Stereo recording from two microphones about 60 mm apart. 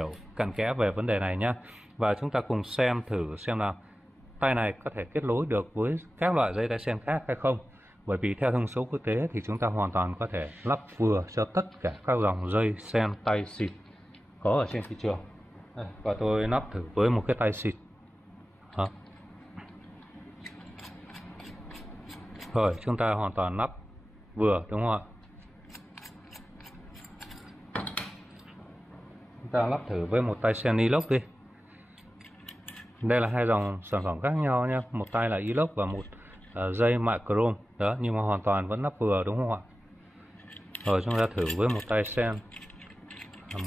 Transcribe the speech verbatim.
cặn kẽ về vấn đề này nhé. Và chúng ta cùng xem thử xem nào tay này có thể kết nối được với các loại dây đai sen khác hay không. Bởi vì theo thông số quốc tế thì chúng ta hoàn toàn có thể lắp vừa cho tất cả các dòng dây sen tay xịt có ở trên thị trường. Đây, và tôi lắp thử với một cái tay xịt. Đó. Rồi chúng ta hoàn toàn lắp vừa, đúng không ạ? Chúng ta lắp thử với một tay sen inox đi. Đây là hai dòng sản phẩm khác nhau nhé. Một tay là inox và một uh, dây mạ chrome. Đó, nhưng mà hoàn toàn vẫn lắp vừa, đúng không ạ? Rồi chúng ta thử với một tay sen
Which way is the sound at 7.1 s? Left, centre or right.
Right.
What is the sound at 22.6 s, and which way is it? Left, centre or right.
Speech, centre.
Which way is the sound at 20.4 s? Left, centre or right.
Centre.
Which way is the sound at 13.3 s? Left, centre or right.
Centre.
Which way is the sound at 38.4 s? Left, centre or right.
Right.